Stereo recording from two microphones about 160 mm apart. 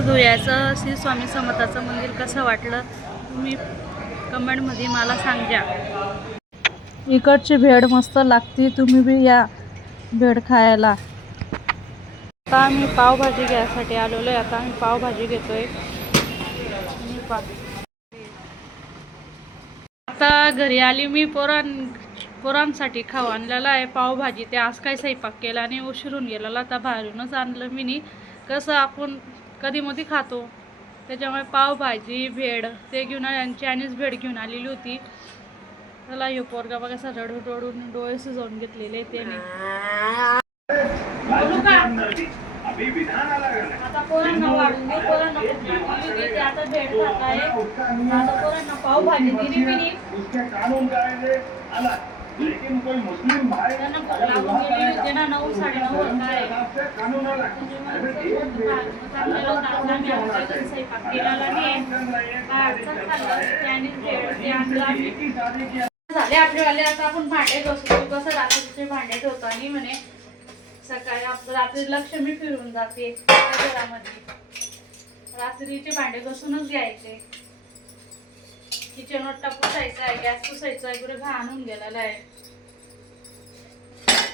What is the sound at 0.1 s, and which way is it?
A woman's voice, centre (ahead or behind).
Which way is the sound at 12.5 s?
10° left (ahead or behind).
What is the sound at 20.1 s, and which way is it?
A woman's voice, 5° left (ahead or behind).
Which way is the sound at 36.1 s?
5° left (ahead or behind).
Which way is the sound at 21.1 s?
5° left (ahead or behind).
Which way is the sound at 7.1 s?
35° left (ahead or behind).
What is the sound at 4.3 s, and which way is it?
A woman's voice, 5° left (ahead or behind).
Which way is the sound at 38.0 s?
20° right (ahead or behind).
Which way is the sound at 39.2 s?
15° left (ahead or behind).